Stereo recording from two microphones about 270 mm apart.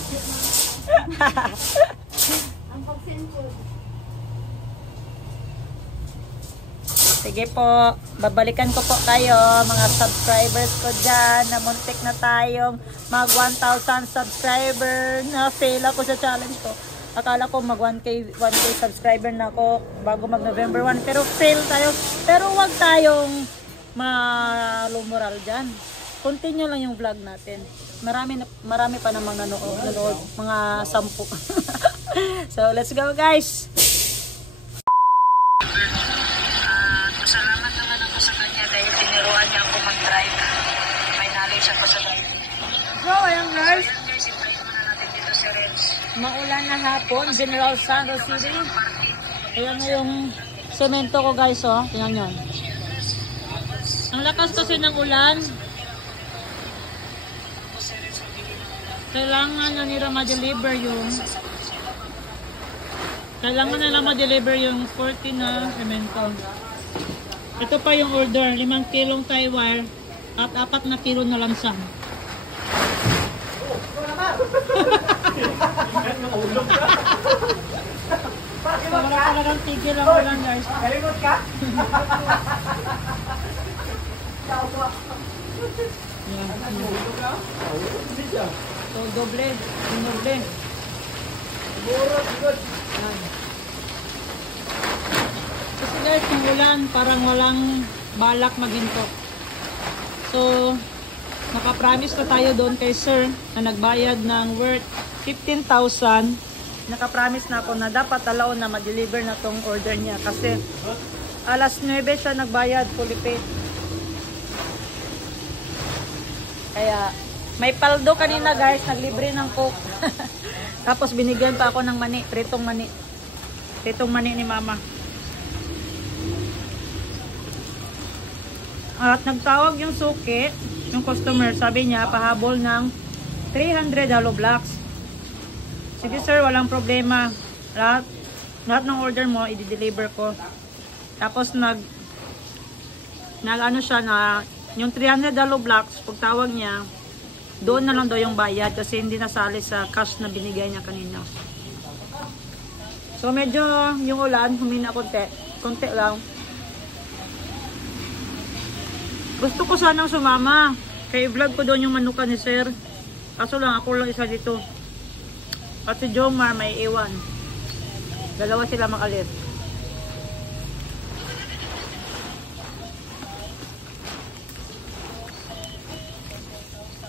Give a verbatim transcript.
Ang pag-sensor. Sige po, babalikan ko po kayo mga subscribers ko dyan na muntik na tayong mag one thousand subscriber. Na-fail ako sa challenge ko. Akala ko mag one K subscriber na ako bago mag November one, pero fail tayo. Pero wag tayong malumural dyan. Continue lang yung vlog natin. Marami, marami pa namang nanood, nanood mga sampu. So let's go guys. Salamat naman ako sa kanya dahil tiniruan niya ako mag-drive. May knowledge ako sa driving. So, ayan guys. So, ayan guys, i-try muna natin dito si Renz. Maulan na hapon, General Santos City. Ayan na yung semento ko guys, oh. Tingnan nyo. Ang lakas kasi ng ulan. Kailangan na nila ma-deliver yung Kailangan nila ma-deliver yung forty na semento. Ito pa yung order, limang kilong tie wire at apat na kilo na lansang. So, wala talagang tigil ang ulan guys. Kalimot ka? So doble, doble. Kasi guys, yung ulan parang walang balak maghinto. So, nakapromise na tayo doon kay sir na nagbayad ng worth fifteen thousand. Nakapromise na ako na dapat alaw na ma-deliver na tong order niya. Kasi alas nuwebe siya nagbayad, fully paid. Kaya, may paldo kanina guys, naglibre ng coke. Tapos binigyan pa ako ng mani, pritong mani. Pritong mani ni mama. At nagtawag yung suki, yung customer, sabi niya pahabol ng three hundred hollow blocks. Sige sir, walang problema. Lahat, lahat ng order mo, i-deliver ko. Tapos nag, nag ano siya na, yung three hundred hollow blocks, pagtawag niya, doon na lang daw yung bayad kasi hindi nasali sa cash na binigay niya kanina. So medyo yung ulan, humina konti. Konti lang. Gusto ko sanang sumama. Kaya i-vlog ko doon yung manukan ni sir. Kaso lang ako lang isa dito. At si Jomar may iwan. Dalawa sila makalit.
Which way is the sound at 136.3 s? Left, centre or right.
Centre.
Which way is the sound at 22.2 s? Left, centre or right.
Centre.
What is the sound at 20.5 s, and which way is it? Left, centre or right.
Speech, centre.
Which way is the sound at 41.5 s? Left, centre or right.
Centre.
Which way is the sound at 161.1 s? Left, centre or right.
Centre.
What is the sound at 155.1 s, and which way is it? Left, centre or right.
Speech, centre.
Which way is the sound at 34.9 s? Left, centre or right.
Centre.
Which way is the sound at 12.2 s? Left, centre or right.
Centre.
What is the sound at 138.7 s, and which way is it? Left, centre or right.
Speech, centre.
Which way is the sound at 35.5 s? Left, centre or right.
Centre.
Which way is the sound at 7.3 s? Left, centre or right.
Centre.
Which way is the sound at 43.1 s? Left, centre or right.
Centre.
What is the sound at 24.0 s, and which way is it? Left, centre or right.
Speech, centre.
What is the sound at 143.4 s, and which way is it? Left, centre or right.
Speech, centre.